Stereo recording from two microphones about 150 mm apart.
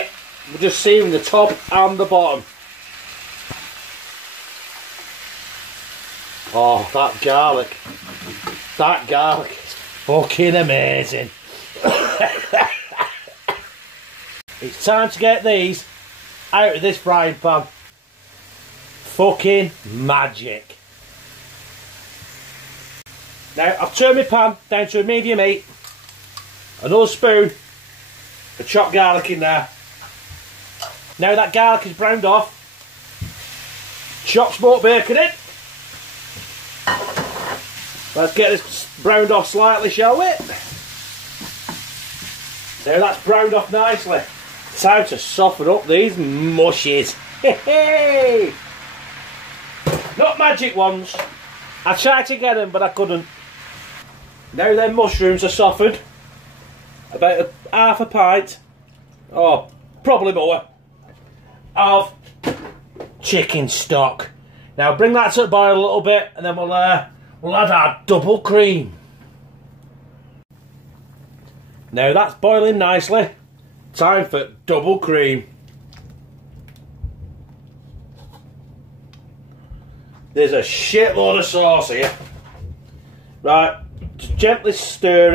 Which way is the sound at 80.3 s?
40° right (ahead or behind).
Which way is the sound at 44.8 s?
35° right (ahead or behind).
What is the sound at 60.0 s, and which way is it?
Speech, 45° right (ahead or behind).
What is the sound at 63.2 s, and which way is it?
Speech, 30° right (ahead or behind).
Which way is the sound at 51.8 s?
30° right (ahead or behind).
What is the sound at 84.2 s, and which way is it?
Speech, 35° right (ahead or behind).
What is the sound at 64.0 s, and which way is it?
Speech, 35° right (ahead or behind).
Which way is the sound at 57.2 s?
45° right (ahead or behind).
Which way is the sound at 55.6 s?
45° right (ahead or behind).